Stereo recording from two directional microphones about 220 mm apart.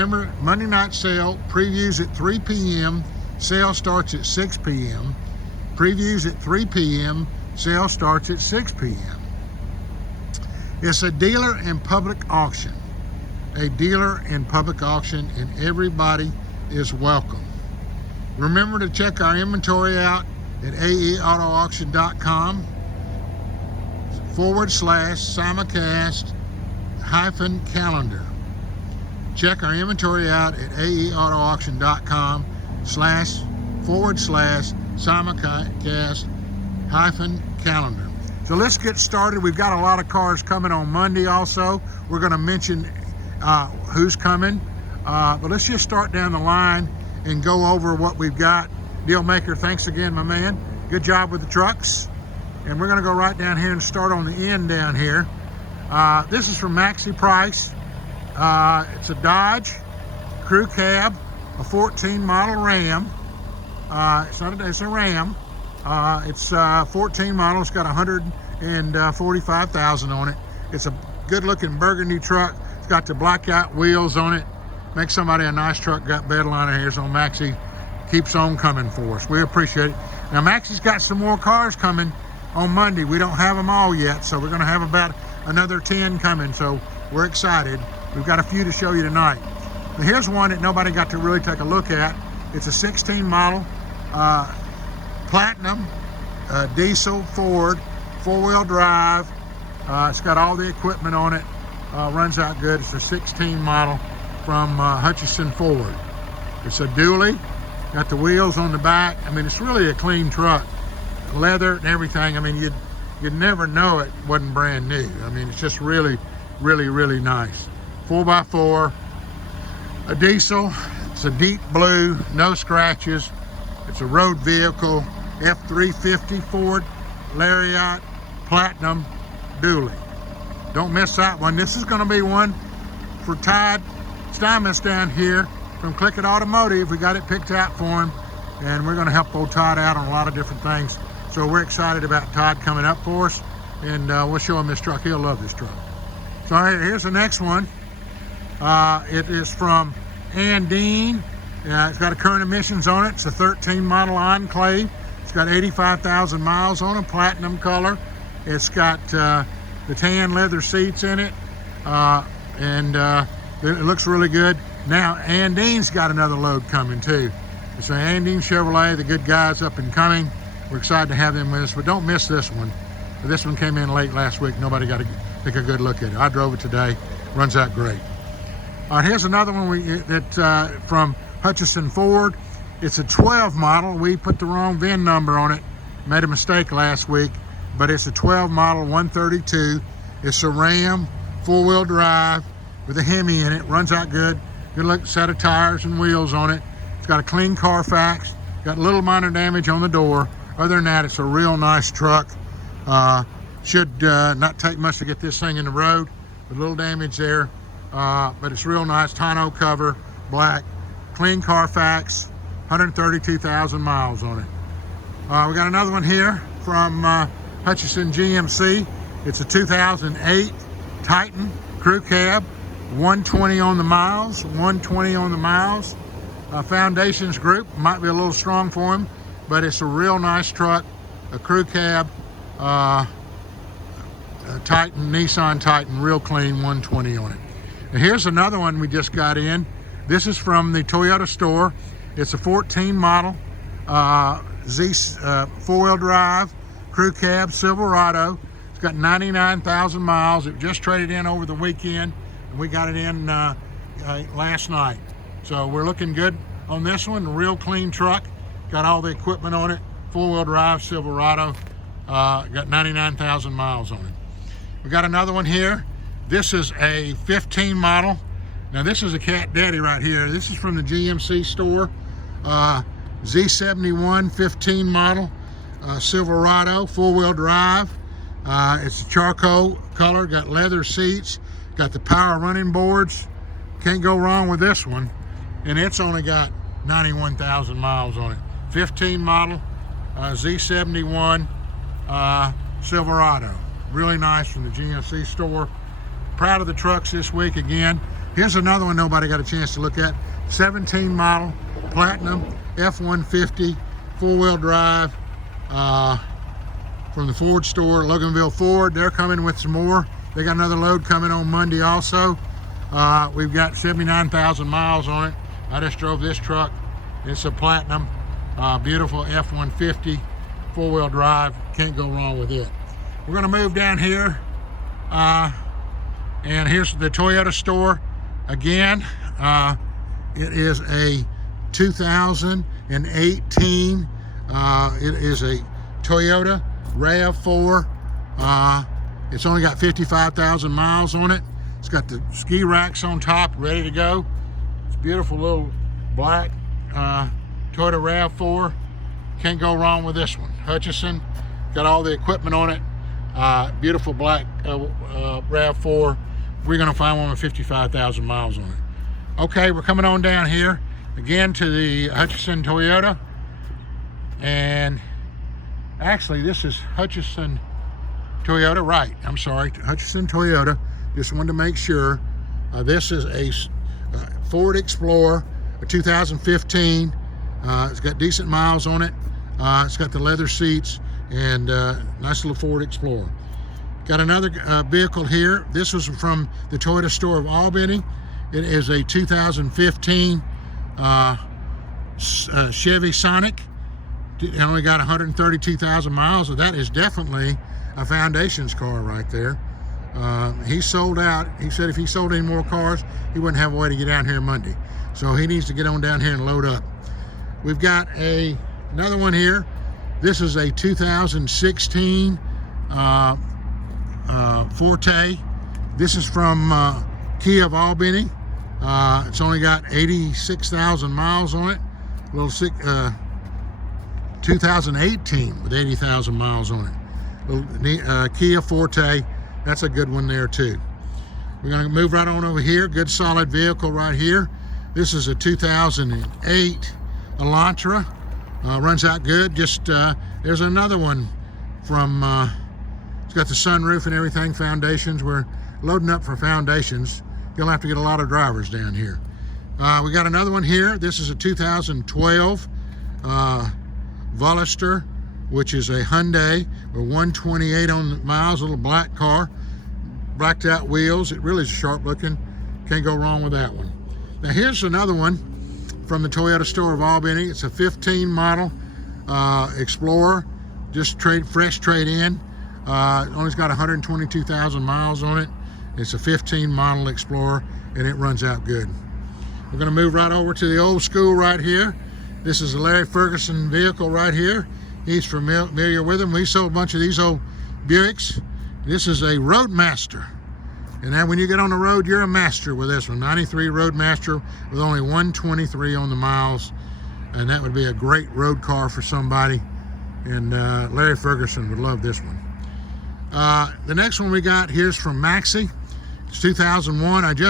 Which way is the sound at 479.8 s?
25° right (ahead or behind).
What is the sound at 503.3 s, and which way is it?
A man's voice, 20° right (ahead or behind).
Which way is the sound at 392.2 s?
30° right (ahead or behind).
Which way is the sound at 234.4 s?
5° right (ahead or behind).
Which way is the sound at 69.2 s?
10° right (ahead or behind).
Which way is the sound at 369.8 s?
15° right (ahead or behind).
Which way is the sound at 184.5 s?
10° right (ahead or behind).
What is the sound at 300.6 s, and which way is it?
Speech, 10° right (ahead or behind).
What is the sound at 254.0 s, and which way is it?
Speech, 10° right (ahead or behind).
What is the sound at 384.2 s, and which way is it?
Speech, 25° right (ahead or behind).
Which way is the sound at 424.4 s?
15° right (ahead or behind).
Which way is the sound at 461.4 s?
20° right (ahead or behind).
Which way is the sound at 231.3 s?
5° right (ahead or behind).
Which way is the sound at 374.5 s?
15° right (ahead or behind).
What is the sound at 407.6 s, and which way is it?
Speech, 20° right (ahead or behind).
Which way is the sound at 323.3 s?
10° right (ahead or behind).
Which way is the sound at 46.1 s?
10° right (ahead or behind).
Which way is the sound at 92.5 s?
10° right (ahead or behind).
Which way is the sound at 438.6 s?
20° right (ahead or behind).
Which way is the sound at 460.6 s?
15° right (ahead or behind).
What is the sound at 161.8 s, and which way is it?
A man's voice, 10° right (ahead or behind).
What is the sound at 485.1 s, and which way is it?
A man's voice, 20° right (ahead or behind).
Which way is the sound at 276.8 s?
20° right (ahead or behind).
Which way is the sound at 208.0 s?
10° right (ahead or behind).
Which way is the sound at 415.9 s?
15° right (ahead or behind).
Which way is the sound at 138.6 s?
10° right (ahead or behind).